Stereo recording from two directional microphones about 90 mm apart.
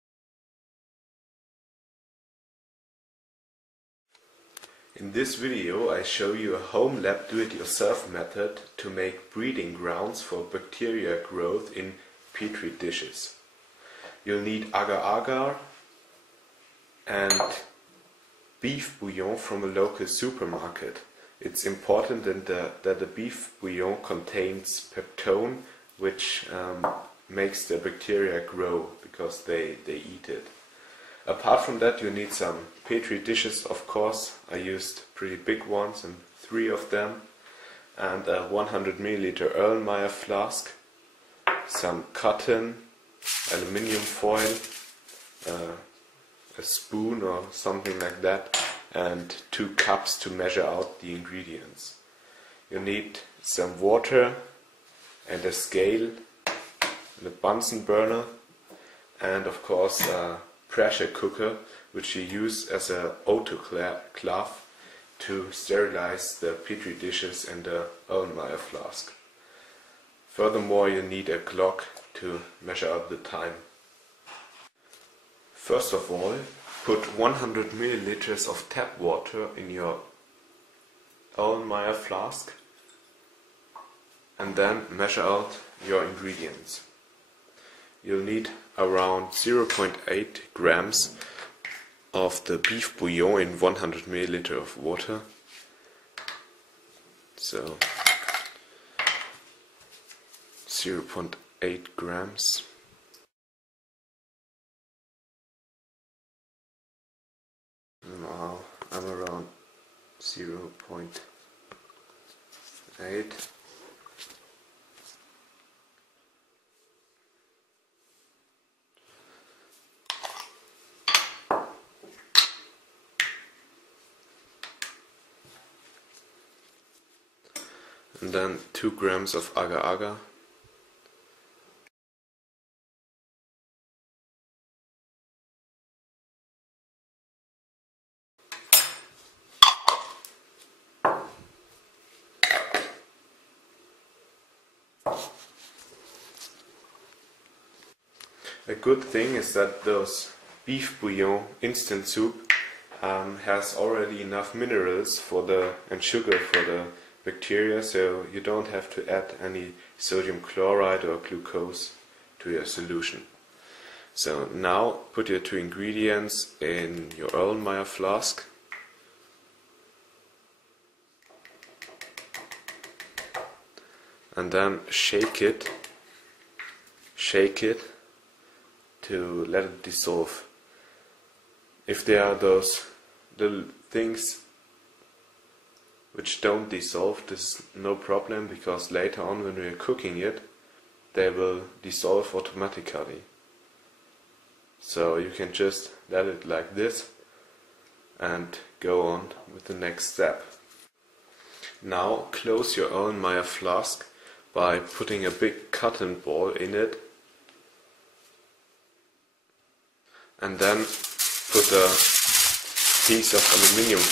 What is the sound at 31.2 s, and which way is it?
Speech, 15° left (ahead or behind).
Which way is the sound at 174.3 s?
Centre (ahead or behind).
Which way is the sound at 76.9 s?
5° right (ahead or behind).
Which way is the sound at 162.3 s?
10° left (ahead or behind).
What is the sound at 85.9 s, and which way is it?
Speech, 5° right (ahead or behind).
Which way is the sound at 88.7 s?
15° left (ahead or behind).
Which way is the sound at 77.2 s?
25° right (ahead or behind).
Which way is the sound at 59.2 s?
Centre (ahead or behind).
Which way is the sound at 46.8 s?
5° right (ahead or behind).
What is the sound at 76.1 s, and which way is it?
Speech, 20° right (ahead or behind).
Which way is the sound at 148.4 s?
5° right (ahead or behind).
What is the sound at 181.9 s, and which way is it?
Speech, 20° right (ahead or behind).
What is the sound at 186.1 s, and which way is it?
Speech, 5° right (ahead or behind).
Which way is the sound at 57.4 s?
5° right (ahead or behind).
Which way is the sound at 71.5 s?
Centre (ahead or behind).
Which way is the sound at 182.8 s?
Centre (ahead or behind).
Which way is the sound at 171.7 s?
Centre (ahead or behind).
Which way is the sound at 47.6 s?
5° right (ahead or behind).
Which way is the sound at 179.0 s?
20° right (ahead or behind).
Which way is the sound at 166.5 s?
Centre (ahead or behind).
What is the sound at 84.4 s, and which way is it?
Speech, 35° right (ahead or behind).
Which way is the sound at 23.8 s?
10° right (ahead or behind).